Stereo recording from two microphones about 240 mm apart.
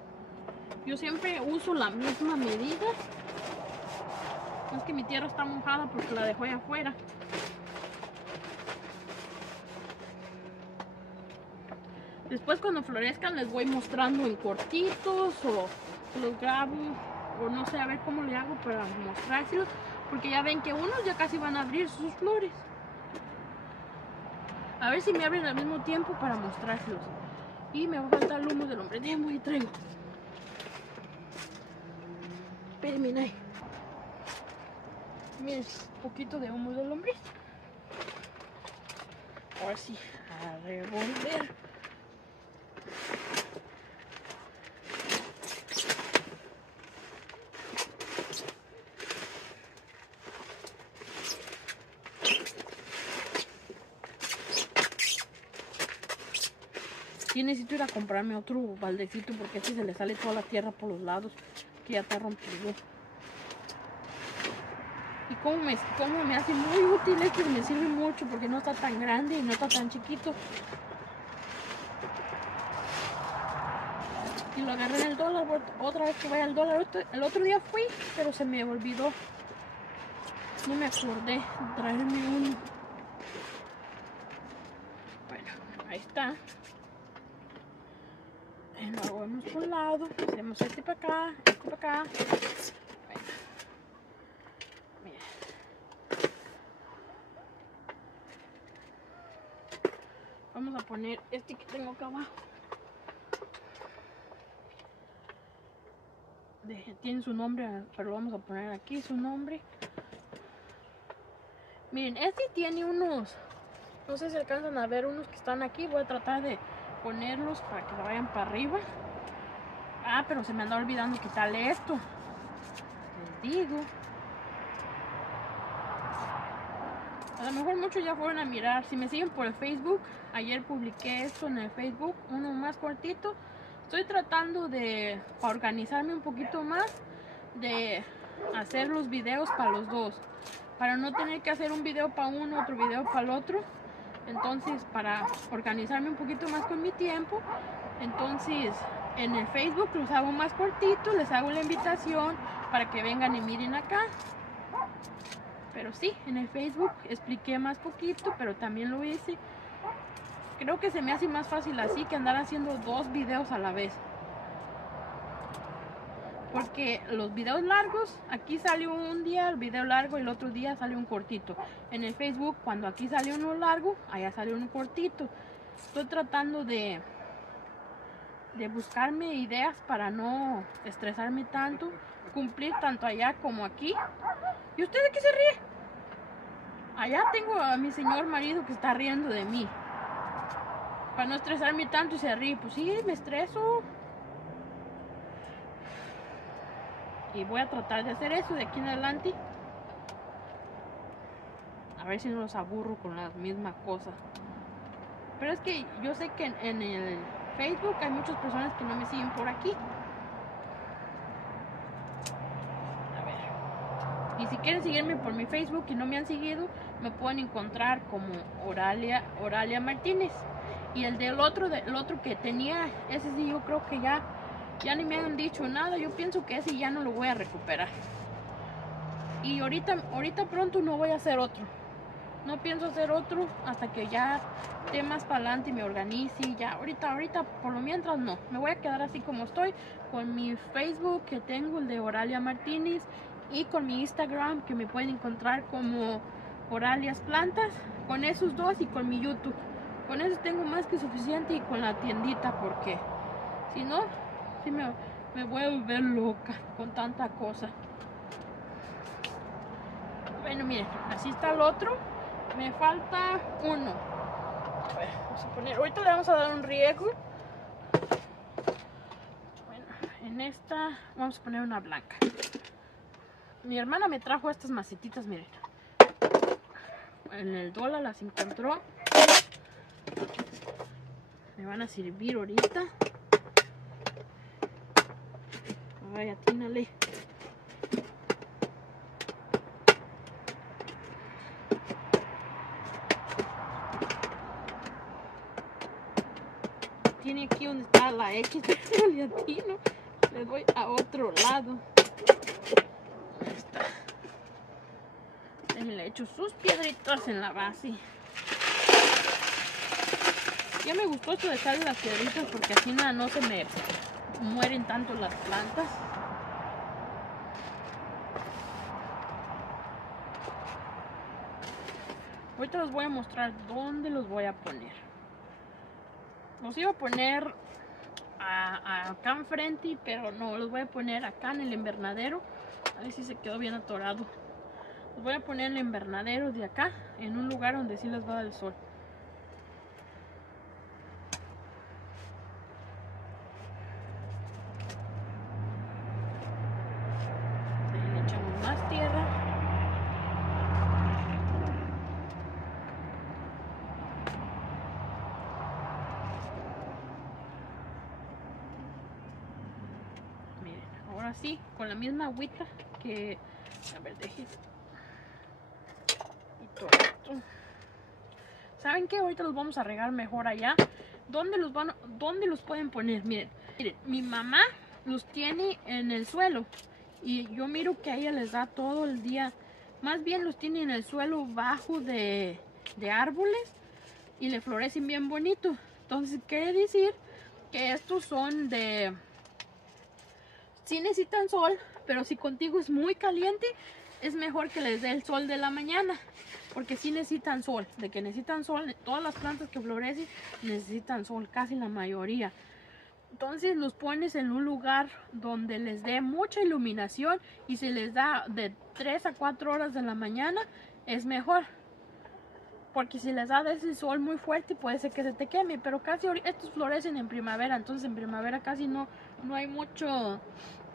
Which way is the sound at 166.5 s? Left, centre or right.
Centre.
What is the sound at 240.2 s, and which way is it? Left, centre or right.
Speech, centre.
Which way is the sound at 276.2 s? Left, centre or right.
Centre.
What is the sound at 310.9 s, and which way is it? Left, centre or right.
Speech, centre.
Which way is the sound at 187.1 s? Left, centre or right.
Centre.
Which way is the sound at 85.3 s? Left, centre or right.
Centre.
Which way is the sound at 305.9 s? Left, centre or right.
Centre.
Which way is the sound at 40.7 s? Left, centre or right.
Centre.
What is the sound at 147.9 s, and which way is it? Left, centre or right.
A woman's voice, centre.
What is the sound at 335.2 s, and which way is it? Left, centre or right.
A woman's voice, centre.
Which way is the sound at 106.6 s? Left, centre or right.
Centre.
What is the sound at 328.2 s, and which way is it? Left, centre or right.
A woman's voice, centre.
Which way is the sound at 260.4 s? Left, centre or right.
Centre.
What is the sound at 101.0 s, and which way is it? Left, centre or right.
Speech, centre.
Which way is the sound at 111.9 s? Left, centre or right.
Centre.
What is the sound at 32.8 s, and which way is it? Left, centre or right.
A woman's voice, right.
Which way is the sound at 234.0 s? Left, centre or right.
Centre.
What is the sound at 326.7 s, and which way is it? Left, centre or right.
Speech, centre.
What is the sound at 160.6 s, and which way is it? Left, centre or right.
A woman's voice, centre.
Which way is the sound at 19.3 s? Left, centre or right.
Centre.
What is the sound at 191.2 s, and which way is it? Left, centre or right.
Speech, centre.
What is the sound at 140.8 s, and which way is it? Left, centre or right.
A woman's voice, centre.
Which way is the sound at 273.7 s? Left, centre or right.
Centre.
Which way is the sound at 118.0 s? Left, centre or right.
Centre.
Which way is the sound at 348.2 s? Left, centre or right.
Centre.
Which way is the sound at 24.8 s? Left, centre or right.
Centre.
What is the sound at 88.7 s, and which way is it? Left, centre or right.
Speech, centre.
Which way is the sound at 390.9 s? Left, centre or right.
Centre.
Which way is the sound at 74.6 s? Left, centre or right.
Centre.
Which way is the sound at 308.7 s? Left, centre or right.
Centre.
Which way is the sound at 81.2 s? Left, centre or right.
Centre.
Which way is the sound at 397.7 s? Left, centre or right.
Centre.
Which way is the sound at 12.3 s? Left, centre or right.
Centre.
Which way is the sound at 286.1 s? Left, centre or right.
Centre.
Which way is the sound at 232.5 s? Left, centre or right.
Centre.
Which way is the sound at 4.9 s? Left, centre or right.
Centre.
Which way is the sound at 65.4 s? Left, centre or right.
Centre.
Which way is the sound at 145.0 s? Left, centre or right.
Centre.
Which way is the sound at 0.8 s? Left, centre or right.
Centre.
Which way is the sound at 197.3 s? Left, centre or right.
Centre.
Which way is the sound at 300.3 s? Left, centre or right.
Centre.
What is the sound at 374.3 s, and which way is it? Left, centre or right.
A woman's voice, centre.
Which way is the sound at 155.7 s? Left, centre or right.
Centre.